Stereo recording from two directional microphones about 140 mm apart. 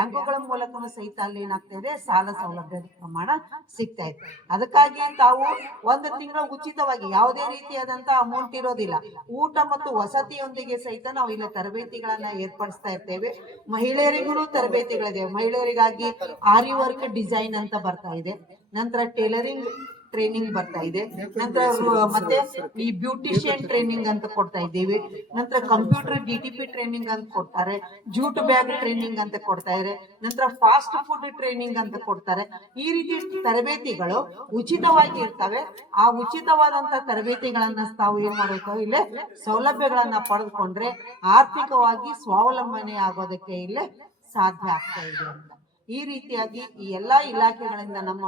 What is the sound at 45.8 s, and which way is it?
A woman's voice, 35° right (ahead or behind).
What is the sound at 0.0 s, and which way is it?
A woman's voice, 35° right (ahead or behind).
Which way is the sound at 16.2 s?
30° right (ahead or behind).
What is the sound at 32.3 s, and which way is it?
A woman's voice, 30° right (ahead or behind).